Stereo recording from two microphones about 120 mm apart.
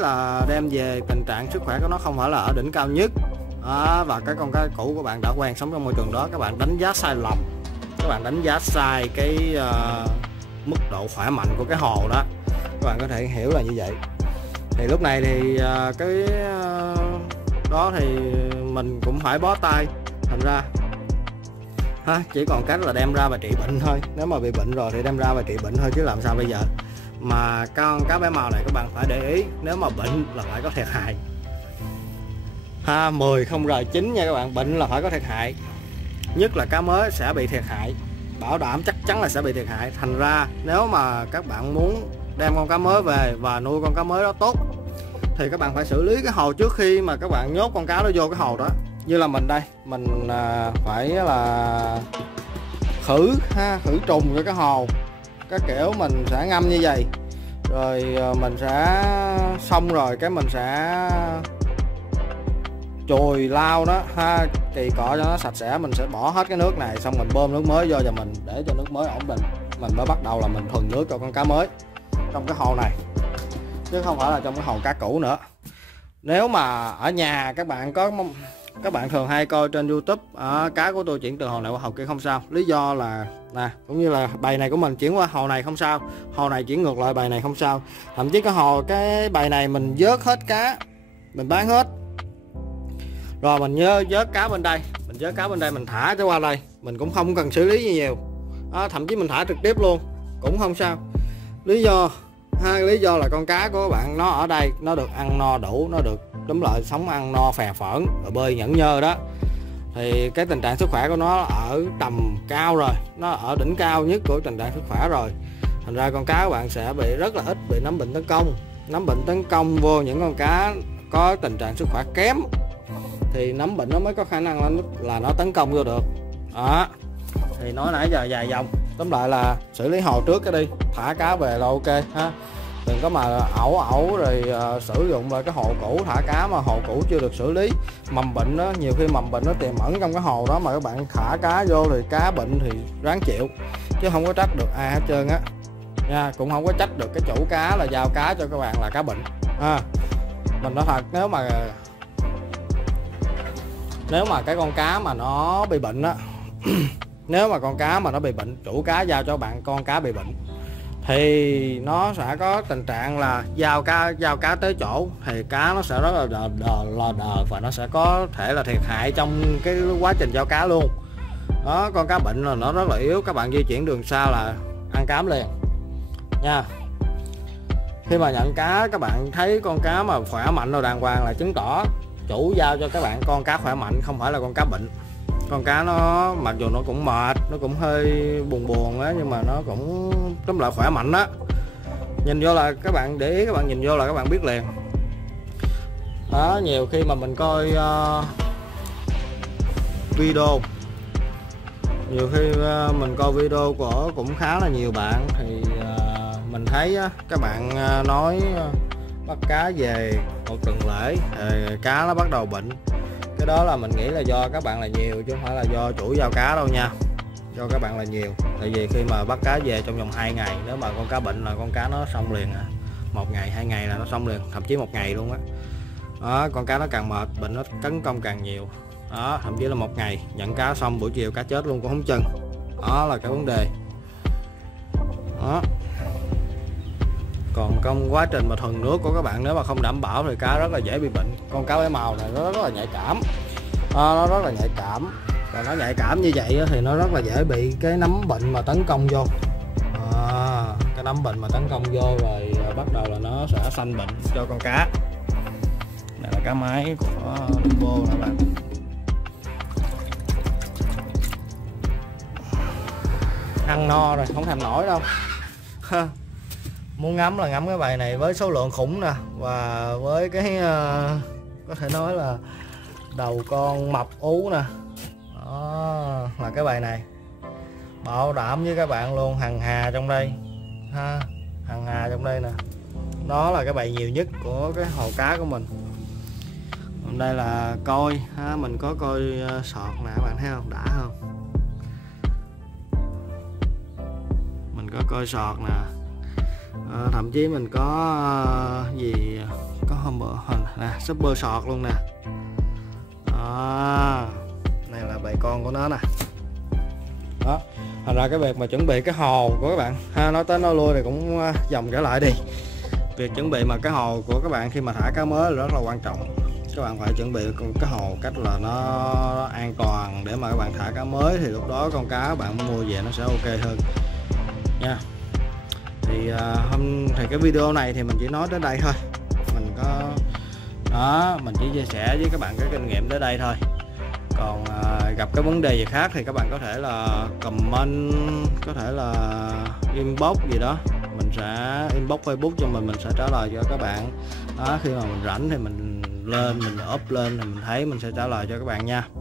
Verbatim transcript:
là đem về tình trạng sức khỏe của nó không phải là ở đỉnh cao nhất đó, và cái con cá cũ của bạn đã quen sống trong môi trường đó, các bạn đánh giá sai lầm, các bạn đánh giá sai cái uh, mức độ khỏe mạnh của cái hồ đó, các bạn có thể hiểu là như vậy. Thì lúc này thì uh, cái uh, đó thì mình cũng phải bó tay, thành ra ha, chỉ còn cách là đem ra và trị bệnh thôi. Nếu mà bị bệnh rồi thì đem ra và trị bệnh thôi chứ làm sao bây giờ. Mà con cá bé màu này các bạn phải để ý, nếu mà bệnh là phải có thiệt hại ha, mười không rời chín nha các bạn, bệnh là phải có thiệt hại, nhất là cá mới sẽ bị thiệt hại, bảo đảm chắc chắn là sẽ bị thiệt hại. Thành ra nếu mà các bạn muốn đem con cá mới về và nuôi con cá mới đó tốt thì các bạn phải xử lý cái hồ trước khi mà các bạn nhốt con cá đó vô cái hồ đó. Như là mình đây, mình à, phải là khử ha, khử trùng cho cái hồ, cái kiểu mình sẽ ngâm như vậy, rồi mình sẽ xong rồi cái mình sẽ chùi lau đó ha, kỳ cọ cho nó sạch sẽ, mình sẽ bỏ hết cái nước này, xong mình bơm nước mới vô và mình để cho nước mới ổn định, mình mới bắt đầu là mình thuần nước cho con cá mới trong cái hồ này, chứ không phải là trong cái hồ cá cũ nữa. Nếu mà ở nhà các bạn có các bạn thường hay coi trên YouTube à, cá của tôi chuyển từ hồ này qua hồ kia không sao, lý do là nè, cũng như là bầy này của mình chuyển qua hồ này không sao, hồ này chuyển ngược lại bầy này không sao, thậm chí cái hồ cái bầy này mình vớt hết cá, mình bán hết rồi mình nhớ vớt cá bên đây, mình vớt cá bên đây mình thả cho qua đây, mình cũng không cần xử lý gì nhiều à, thậm chí mình thả trực tiếp luôn cũng không sao. Lý do hai lý do là con cá của bạn nó ở đây nó được ăn no đủ, nó được đúng lại sống ăn no phè phởn rồi bơi nhẫn nhơ đó, thì cái tình trạng sức khỏe của nó ở tầm cao rồi, nó ở đỉnh cao nhất của tình trạng sức khỏe rồi, thành ra con cá của bạn sẽ bị rất là ít bị nấm bệnh tấn công. Nấm bệnh tấn công vô những con cá có tình trạng sức khỏe kém thì nấm bệnh nó mới có khả năng là nó tấn công vô được đó. Thì nói nãy giờ dài dòng, tóm lại là xử lý hồ trước cái đi, thả cá về là ok ha, đừng có mà ẩu ẩu rồi uh, sử dụng vào cái hồ cũ thả cá mà hồ cũ chưa được xử lý. Mầm bệnh đó, nhiều khi mầm bệnh nó tiềm ẩn trong cái hồ đó mà các bạn thả cá vô thì cá bệnh thì ráng chịu, chứ không có trách được ai hết trơn á nha, cũng không có trách được cái chủ cá là giao cá cho các bạn là cá bệnh ha. Mình nói thật, nếu mà nếu mà cái con cá mà nó bị bệnh á nếu mà con cá mà nó bị bệnh, chủ cá giao cho bạn con cá bị bệnh thì nó sẽ có tình trạng là giao cá giao cá tới chỗ thì cá nó sẽ rất là đờ đờ lò đờ và nó sẽ có thể là thiệt hại trong cái quá trình giao cá luôn đó. Con cá bệnh là nó rất là yếu, các bạn di chuyển đường xa là ăn cám liền nha. Khi mà nhận cá các bạn thấy con cá mà khỏe mạnh rồi đàng hoàng là chứng tỏ chủ giao cho các bạn con cá khỏe mạnh, không phải là con cá bệnh. Con cá nó mặc dù nó cũng mệt, nó cũng hơi buồn buồn á, nhưng mà nó cũng tóm lại khỏe mạnh đó. Nhìn vô là các bạn để ý, các bạn nhìn vô là các bạn biết liền. Đó, nhiều khi mà mình coi uh, video, nhiều khi uh, mình coi video của cũng khá là nhiều bạn thì uh, mình thấy uh, các bạn uh, nói uh, bắt cá về một tuần lễ thì cá nó bắt đầu bệnh. Cái đó là mình nghĩ là do các bạn là nhiều chứ không phải là do chủ giao cá đâu nha, do các bạn là nhiều. Tại vì khi mà bắt cá về trong vòng hai ngày, nếu mà con cá bệnh là con cá nó xong liền à. Một ngày, hai ngày là nó xong liền, thậm chí một ngày luôn á. Đó, con cá nó càng mệt, bệnh nó tấn công càng nhiều. Đó, thậm chí là một ngày nhận cá xong buổi chiều cá chết luôn cũng không chừng. Đó là cái vấn đề. Đó. Còn trong quá trình mà thuần nước của các bạn nếu mà không đảm bảo thì cá rất là dễ bị bệnh. Con cá bé màu này nó rất là nhạy cảm. Đó, nó rất là nhạy cảm. Còn nó nhạy cảm như vậy thì nó rất là dễ bị cái nấm bệnh mà tấn công vô. À, cái nấm bệnh mà tấn công vô rồi bắt đầu là nó sẽ sanh bệnh cho con cá. Đây là cá mái của Dumbo nè các bạn. Ăn no rồi không thèm nổi đâu. Muốn ngắm là ngắm cái bài này với số lượng khủng nè, và với cái uh, có thể nói là đầu con mập ú nè. Đó là cái bài này, bảo đảm với các bạn luôn, hằng hà trong đây ha, hằng hà trong đây nè. Đó là cái bài nhiều nhất của cái hồ cá của mình. Còn đây là coi ha, mình có coi uh, sọt nè các bạn thấy không, đã không? Mình có coi sọt nè. À, thậm chí mình có uh, gì có hôm bữa nè, super sọt luôn nè. Đó, này là bầy con của nó nè. Đó, thành ra cái việc mà chuẩn bị cái hồ của các bạn ha, nói tới nói lui thì cũng uh, vòng trở lại đi. Việc chuẩn bị mà cái hồ của các bạn khi mà thả cá mới là rất là quan trọng. Các bạn phải chuẩn bị cái hồ cách là nó an toàn để mà các bạn thả cá mới, thì lúc đó con cá bạn mua về nó sẽ ok hơn nha. Thì uh, hôm thì cái video này thì mình chỉ nói tới đây thôi. Mình có đó, mình chỉ chia sẻ với các bạn cái kinh nghiệm tới đây thôi. Còn uh, gặp cái vấn đề gì khác thì các bạn có thể là comment, có thể là inbox gì đó, mình sẽ inbox Facebook cho mình, mình sẽ trả lời cho các bạn. Đó, khi mà mình rảnh thì mình lên, mình up lên thì mình thấy mình sẽ trả lời cho các bạn nha.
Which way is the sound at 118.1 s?
30° right (ahead or behind).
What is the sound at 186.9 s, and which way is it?
Speech, 15° left (ahead or behind).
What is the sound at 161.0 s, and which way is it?
Mantra, 15° left (ahead or behind).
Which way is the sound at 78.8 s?
25° left (ahead or behind).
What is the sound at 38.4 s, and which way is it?
Speech, 5° right (ahead or behind).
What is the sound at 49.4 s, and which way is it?
Music, 15° left (ahead or behind).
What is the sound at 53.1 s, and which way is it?
Music, 15° left (ahead or behind).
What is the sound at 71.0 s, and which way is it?
Speech, 35° left (ahead or behind).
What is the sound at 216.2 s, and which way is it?
Speech, 5° left (ahead or behind).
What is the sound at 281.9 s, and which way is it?
Speech, 15° left (ahead or behind).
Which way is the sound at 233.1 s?
20° right (ahead or behind).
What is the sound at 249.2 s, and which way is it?
Music, centre (ahead or behind).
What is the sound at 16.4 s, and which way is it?
Music, 20° right (ahead or behind).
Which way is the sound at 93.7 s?
10° right (ahead or behind).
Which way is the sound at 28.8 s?
20° right (ahead or behind).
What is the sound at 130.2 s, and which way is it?
Speech, 15° right (ahead or behind).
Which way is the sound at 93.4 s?
20° right (ahead or behind).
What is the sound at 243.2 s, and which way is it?
Music, centre (ahead or behind).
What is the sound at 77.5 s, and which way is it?
Speech, 30° left (ahead or behind).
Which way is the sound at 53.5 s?
30° left (ahead or behind).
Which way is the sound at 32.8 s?
10° right (ahead or behind).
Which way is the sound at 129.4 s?
Centre (ahead or behind).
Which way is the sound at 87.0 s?
30° right (ahead or behind).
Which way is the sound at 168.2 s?
15° left (ahead or behind).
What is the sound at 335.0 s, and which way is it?
Speech, 25° left (ahead or behind).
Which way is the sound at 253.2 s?
80° left.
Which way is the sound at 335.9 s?
10° left (ahead or behind).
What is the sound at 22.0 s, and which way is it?
Speech, 35° right (ahead or behind).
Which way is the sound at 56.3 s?
30° left (ahead or behind).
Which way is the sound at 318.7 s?
20° right (ahead or behind).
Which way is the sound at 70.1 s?
30° left (ahead or behind).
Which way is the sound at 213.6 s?
35° left (ahead or behind).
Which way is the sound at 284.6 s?
25° right (ahead or behind).